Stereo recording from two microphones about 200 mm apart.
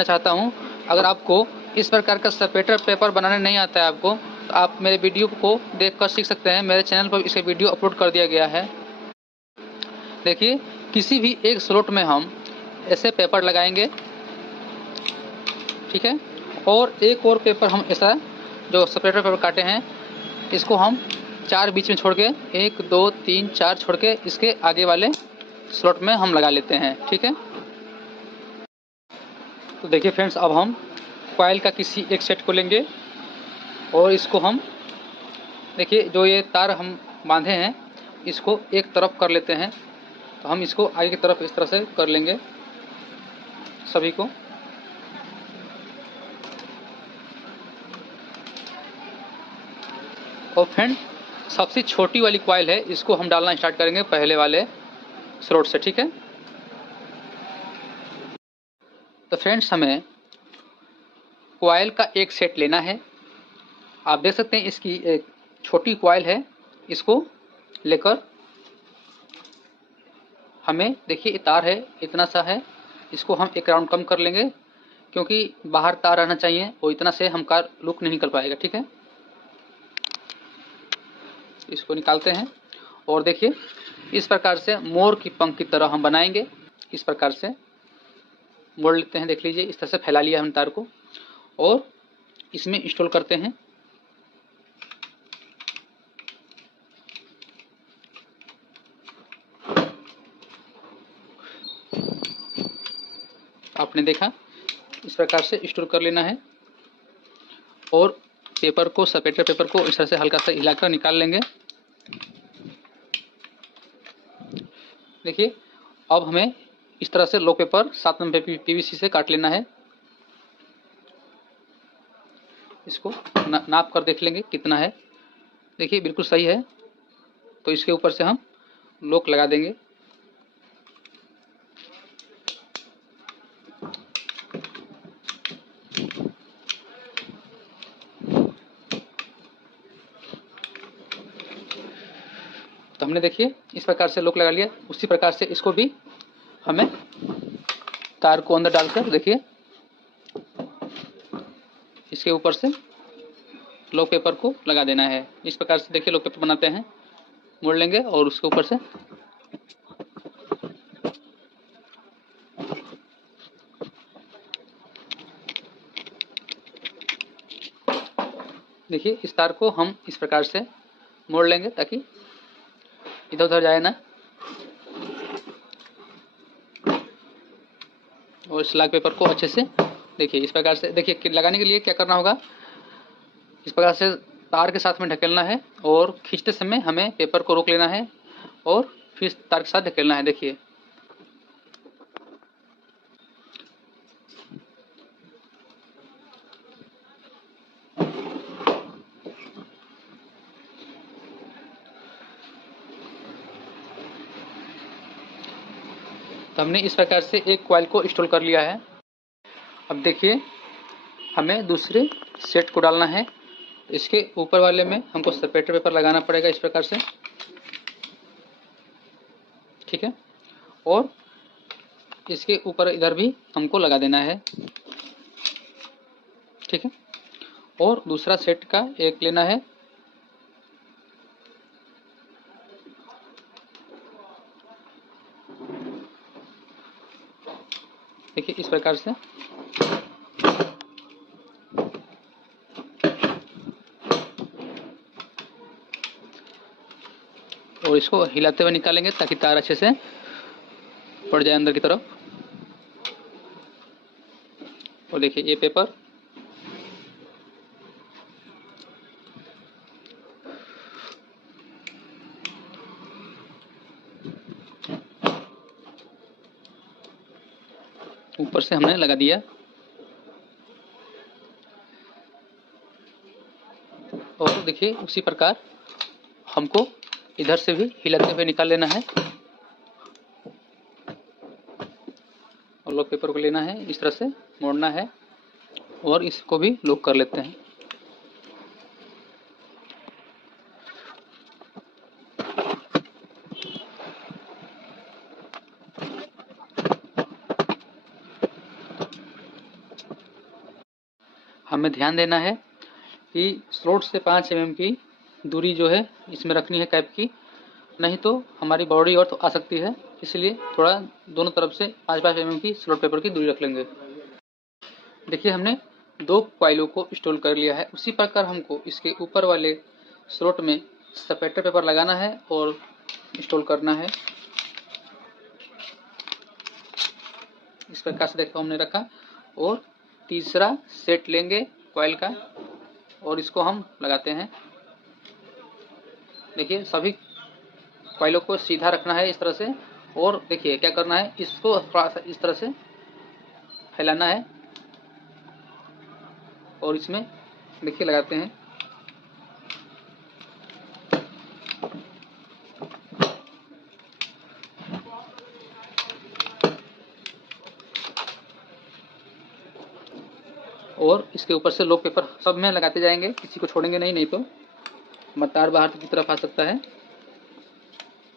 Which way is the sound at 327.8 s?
10° left (ahead or behind).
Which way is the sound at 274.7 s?
20° left (ahead or behind).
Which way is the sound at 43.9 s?
10° left (ahead or behind).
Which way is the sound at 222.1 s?
15° left (ahead or behind).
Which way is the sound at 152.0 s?
30° left (ahead or behind).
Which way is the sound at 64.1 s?
10° left (ahead or behind).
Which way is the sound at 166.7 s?
35° left (ahead or behind).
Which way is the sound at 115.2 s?
20° left (ahead or behind).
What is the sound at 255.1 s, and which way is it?
Speech, 35° left (ahead or behind).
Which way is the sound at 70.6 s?
10° left (ahead or behind).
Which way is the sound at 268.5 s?
45° left (ahead or behind).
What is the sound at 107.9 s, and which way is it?
Speech, 45° left (ahead or behind).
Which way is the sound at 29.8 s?
5° left (ahead or behind).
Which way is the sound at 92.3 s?
30° left (ahead or behind).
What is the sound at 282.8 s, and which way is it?
Speech, 10° left (ahead or behind).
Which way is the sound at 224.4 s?
15° left (ahead or behind).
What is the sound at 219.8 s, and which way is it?
Speech, 35° left (ahead or behind).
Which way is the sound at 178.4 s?
35° left (ahead or behind).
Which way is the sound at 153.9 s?
35° left (ahead or behind).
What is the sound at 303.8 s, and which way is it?
Speech, 30° left (ahead or behind).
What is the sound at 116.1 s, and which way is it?
Speech, 30° left (ahead or behind).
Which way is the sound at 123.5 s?
5° left (ahead or behind).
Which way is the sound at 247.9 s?
45° left (ahead or behind).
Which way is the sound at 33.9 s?
10° left (ahead or behind).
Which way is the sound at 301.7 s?
5° left (ahead or behind).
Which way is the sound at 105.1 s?
10° left (ahead or behind).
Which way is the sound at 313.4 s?
30° left (ahead or behind).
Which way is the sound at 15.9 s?
10° left (ahead or behind).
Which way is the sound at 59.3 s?
15° left (ahead or behind).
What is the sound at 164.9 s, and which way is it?
Patter, 40° left (ahead or behind).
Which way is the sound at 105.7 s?
35° left (ahead or behind).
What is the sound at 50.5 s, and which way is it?
Speech, 5° left (ahead or behind).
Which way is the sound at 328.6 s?
25° left (ahead or behind).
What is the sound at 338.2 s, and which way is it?
Speech, 10° left (ahead or behind).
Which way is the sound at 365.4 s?
35° left (ahead or behind).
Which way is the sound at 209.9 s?
15° left (ahead or behind).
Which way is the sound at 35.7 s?
Centre (ahead or behind).